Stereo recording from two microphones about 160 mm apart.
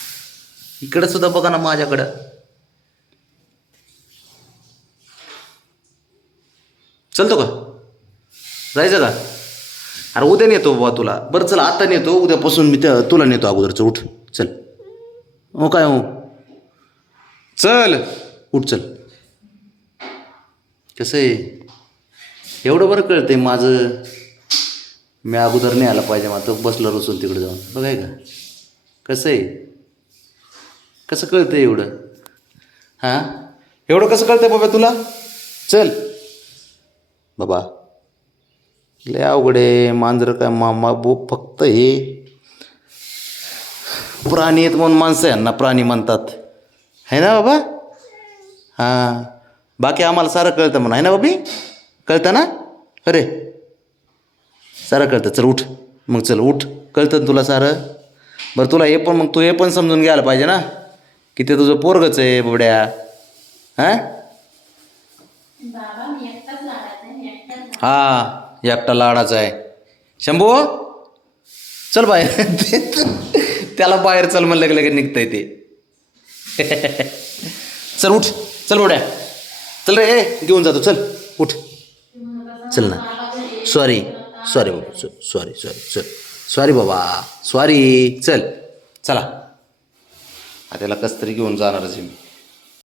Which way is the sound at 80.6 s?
25° left (ahead or behind).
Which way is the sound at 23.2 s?
10° right (ahead or behind).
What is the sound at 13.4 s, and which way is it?
Speech, 30° left (ahead or behind).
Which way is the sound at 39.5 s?
25° left (ahead or behind).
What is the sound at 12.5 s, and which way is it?
Speech, 35° left (ahead or behind).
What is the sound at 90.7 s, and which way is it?
Speech, 5° left (ahead or behind).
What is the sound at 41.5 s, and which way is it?
Speech, 30° left (ahead or behind).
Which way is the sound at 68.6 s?
10° left (ahead or behind).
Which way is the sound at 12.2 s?
25° left (ahead or behind).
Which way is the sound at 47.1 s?
Centre (ahead or behind).